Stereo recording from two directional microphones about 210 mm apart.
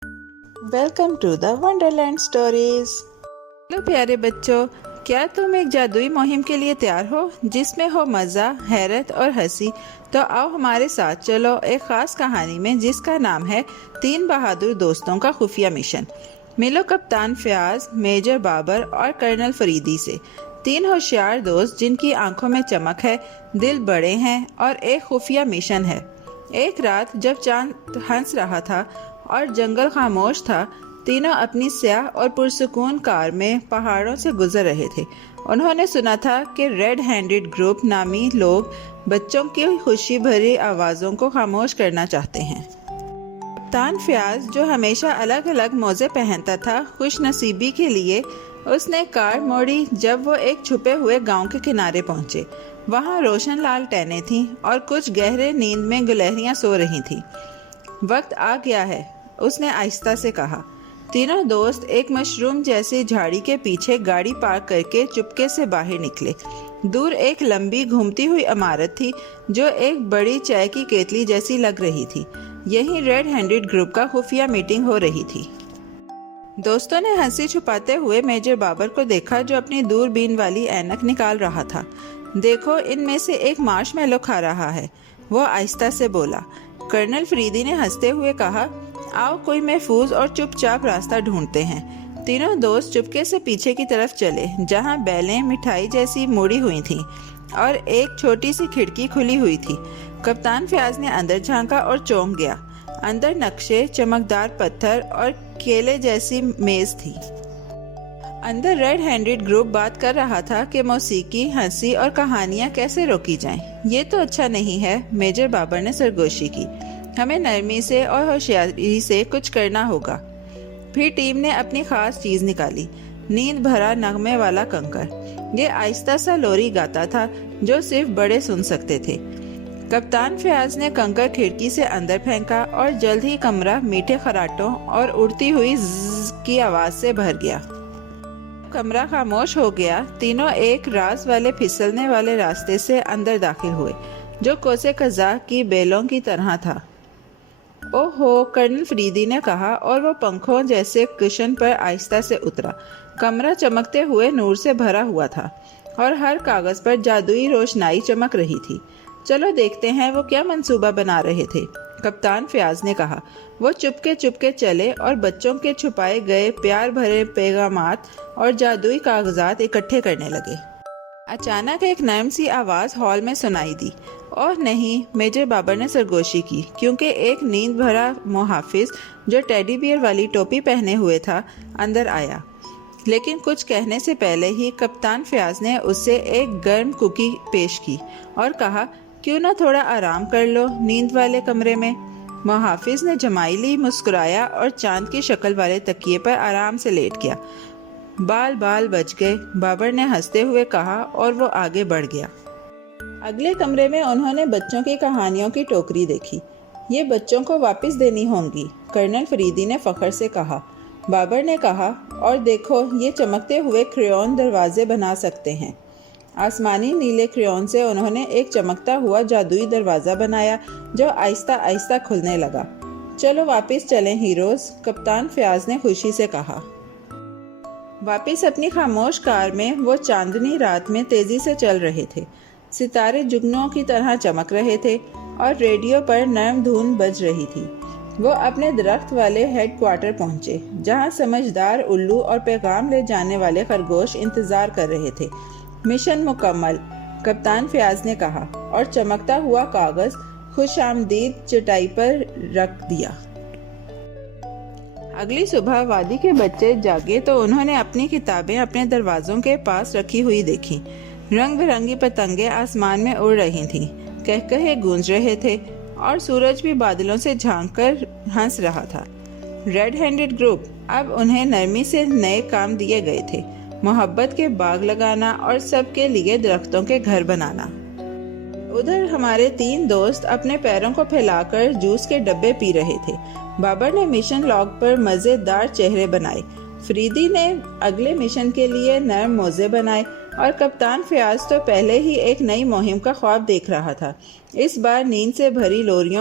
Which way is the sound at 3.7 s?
45° right (ahead or behind).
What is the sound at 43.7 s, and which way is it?
Speech, 45° right (ahead or behind).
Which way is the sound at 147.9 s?
45° right (ahead or behind).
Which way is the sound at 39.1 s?
50° right (ahead or behind).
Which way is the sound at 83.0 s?
50° right (ahead or behind).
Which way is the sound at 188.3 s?
55° right (ahead or behind).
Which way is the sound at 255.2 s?
55° right (ahead or behind).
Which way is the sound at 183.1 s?
45° right (ahead or behind).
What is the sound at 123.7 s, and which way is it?
A woman's voice, 55° right (ahead or behind).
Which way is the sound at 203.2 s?
35° right (ahead or behind).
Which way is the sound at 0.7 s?
25° right (ahead or behind).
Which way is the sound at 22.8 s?
50° right (ahead or behind).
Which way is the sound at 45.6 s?
50° right (ahead or behind).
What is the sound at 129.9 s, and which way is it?
Speech, 50° right (ahead or behind).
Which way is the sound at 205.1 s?
30° right (ahead or behind).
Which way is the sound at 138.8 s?
55° right (ahead or behind).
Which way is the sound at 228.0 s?
40° right (ahead or behind).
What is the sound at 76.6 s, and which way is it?
Speech, 50° right (ahead or behind).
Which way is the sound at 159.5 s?
50° right (ahead or behind).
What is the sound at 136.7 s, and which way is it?
A woman's voice, 50° right (ahead or behind).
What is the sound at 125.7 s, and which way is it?
A woman's voice, 55° right (ahead or behind).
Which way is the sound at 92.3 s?
60° right (ahead or behind).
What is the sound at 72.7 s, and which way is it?
A woman's voice, 55° right (ahead or behind).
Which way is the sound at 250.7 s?
35° right (ahead or behind).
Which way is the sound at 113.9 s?
50° right (ahead or behind).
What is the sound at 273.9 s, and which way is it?
Speech, 55° right (ahead or behind).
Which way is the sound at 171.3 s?
45° right (ahead or behind).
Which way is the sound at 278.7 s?
50° right (ahead or behind).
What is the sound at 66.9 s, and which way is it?
Speech, 50° right (ahead or behind).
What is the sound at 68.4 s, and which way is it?
A woman's voice, 55° right (ahead or behind).